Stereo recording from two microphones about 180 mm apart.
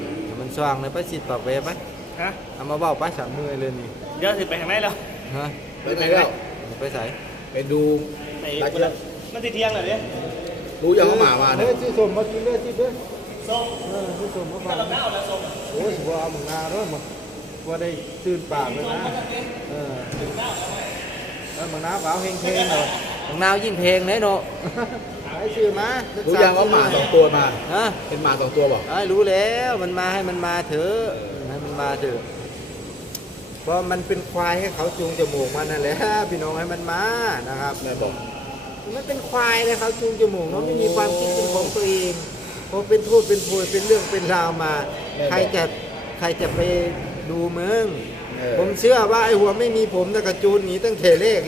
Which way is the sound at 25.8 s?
Centre (ahead or behind).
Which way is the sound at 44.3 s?
5° left (ahead or behind).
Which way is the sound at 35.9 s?
5° left (ahead or behind).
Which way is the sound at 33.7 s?
15° left (ahead or behind).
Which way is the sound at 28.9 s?
5° left (ahead or behind).